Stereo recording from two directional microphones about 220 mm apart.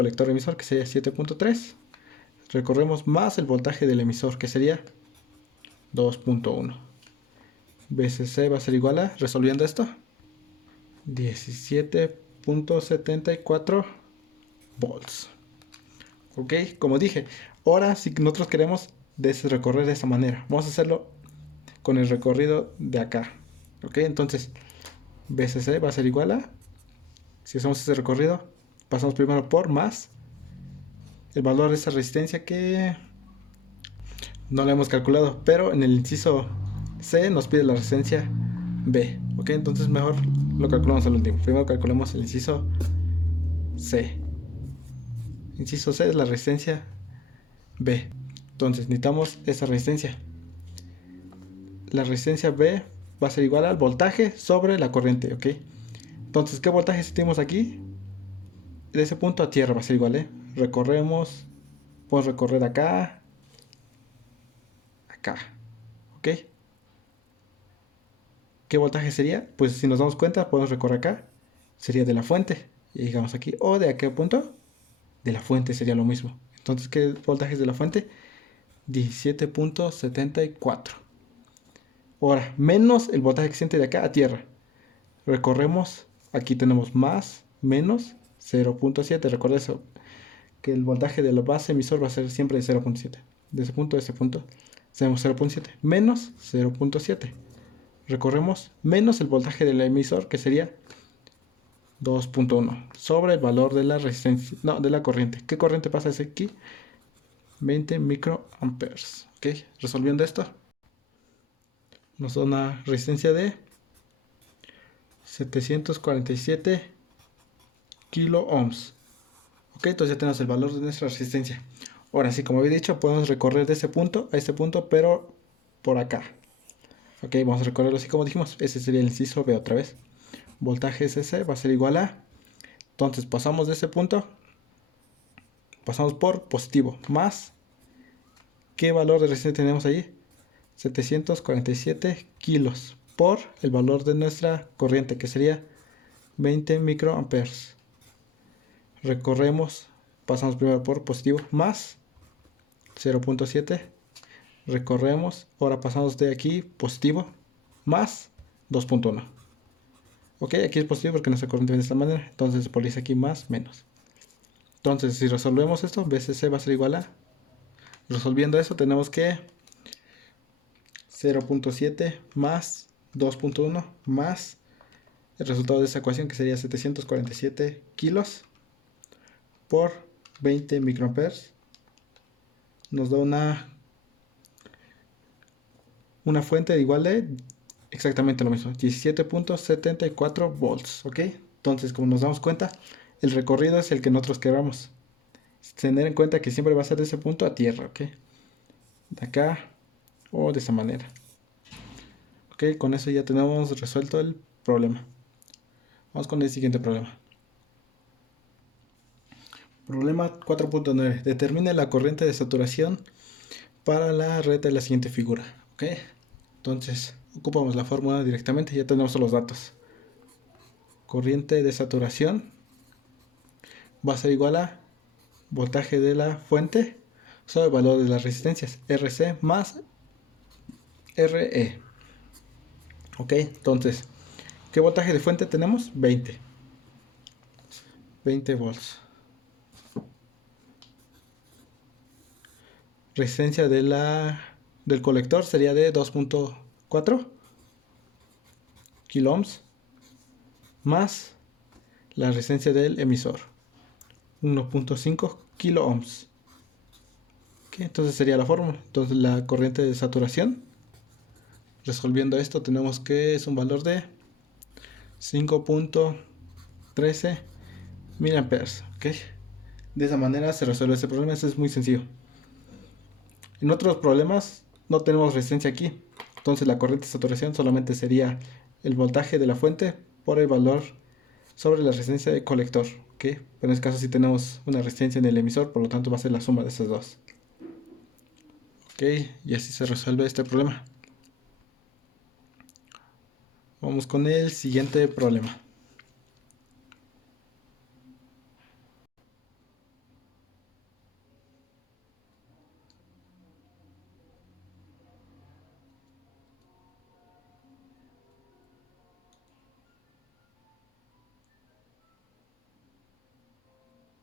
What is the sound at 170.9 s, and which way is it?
Speech, 40° left (ahead or behind).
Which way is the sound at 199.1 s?
40° left (ahead or behind).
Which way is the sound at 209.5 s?
10° left (ahead or behind).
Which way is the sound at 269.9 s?
45° left (ahead or behind).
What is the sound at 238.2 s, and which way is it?
Speech, 45° left (ahead or behind).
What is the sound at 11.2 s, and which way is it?
Speech, 45° left (ahead or behind).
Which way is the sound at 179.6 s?
45° left (ahead or behind).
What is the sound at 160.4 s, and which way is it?
Speech, 40° left (ahead or behind).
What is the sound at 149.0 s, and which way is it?
Speech, 40° left (ahead or behind).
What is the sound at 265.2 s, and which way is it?
Speech, 35° left (ahead or behind).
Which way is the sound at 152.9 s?
40° left (ahead or behind).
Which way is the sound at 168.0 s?
40° left (ahead or behind).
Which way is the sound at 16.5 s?
45° left (ahead or behind).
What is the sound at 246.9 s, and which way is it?
Speech, 40° left (ahead or behind).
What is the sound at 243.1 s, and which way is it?
Speech, 40° left (ahead or behind).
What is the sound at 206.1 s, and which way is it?
Speech, 35° left (ahead or behind).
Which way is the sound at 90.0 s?
40° left (ahead or behind).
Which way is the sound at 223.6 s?
35° left (ahead or behind).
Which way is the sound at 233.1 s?
40° left (ahead or behind).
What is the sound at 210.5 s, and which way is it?
Speech, 35° left (ahead or behind).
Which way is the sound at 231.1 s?
40° left (ahead or behind).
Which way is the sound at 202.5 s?
40° left (ahead or behind).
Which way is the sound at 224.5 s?
40° left (ahead or behind).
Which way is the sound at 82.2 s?
40° left (ahead or behind).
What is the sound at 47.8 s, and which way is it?
Speech, 40° left (ahead or behind).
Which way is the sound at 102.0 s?
40° left (ahead or behind).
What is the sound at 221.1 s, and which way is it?
Speech, 40° left (ahead or behind).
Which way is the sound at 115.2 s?
40° left (ahead or behind).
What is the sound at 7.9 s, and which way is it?
Speech, 45° left (ahead or behind).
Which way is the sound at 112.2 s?
45° left (ahead or behind).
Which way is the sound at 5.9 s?
40° left (ahead or behind).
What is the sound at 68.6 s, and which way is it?
Speech, 40° left (ahead or behind).